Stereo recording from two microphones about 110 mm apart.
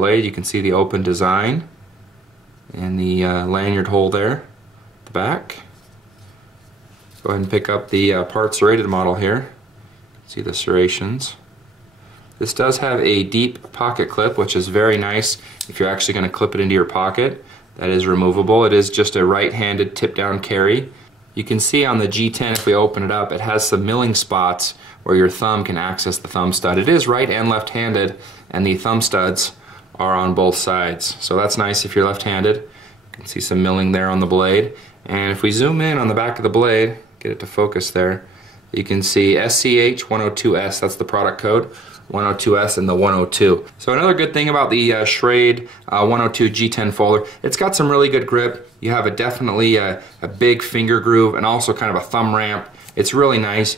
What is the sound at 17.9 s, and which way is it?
Speech, 10° left (ahead or behind).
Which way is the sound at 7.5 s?
Centre (ahead or behind).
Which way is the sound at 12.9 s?
5° left (ahead or behind).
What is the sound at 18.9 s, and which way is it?
Speech, 5° left (ahead or behind).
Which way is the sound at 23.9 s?
40° right (ahead or behind).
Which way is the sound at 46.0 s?
10° right (ahead or behind).